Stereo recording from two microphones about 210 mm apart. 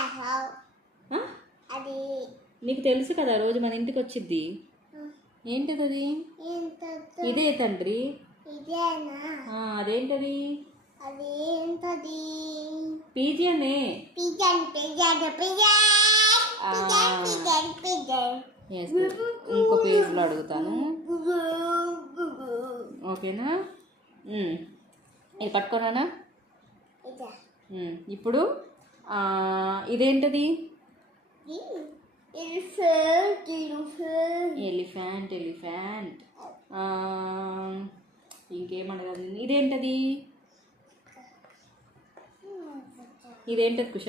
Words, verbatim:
నీకు తెలుసు కదా రోజు మన ఇంటికి వచ్చిద్ది. ఏంటది అది? ఇదే తండ్రి. అదేంటది? పిజనే. ఇంకో పేజ్లో అడుగుతాను, ఓకేనా? ఇది పట్టుకోనా? ఇప్పుడు ఇదేంటది? ఎలిఫెంట్. ఎలిఫెంట్. ఇంకేమడగదు. ఇదేంటది? ఇదేంటది కుష?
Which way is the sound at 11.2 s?
20° right (ahead or behind).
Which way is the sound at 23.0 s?
20° right (ahead or behind).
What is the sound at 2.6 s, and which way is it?
A child's voice, 30° right (ahead or behind).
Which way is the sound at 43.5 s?
25° right (ahead or behind).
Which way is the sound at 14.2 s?
20° right (ahead or behind).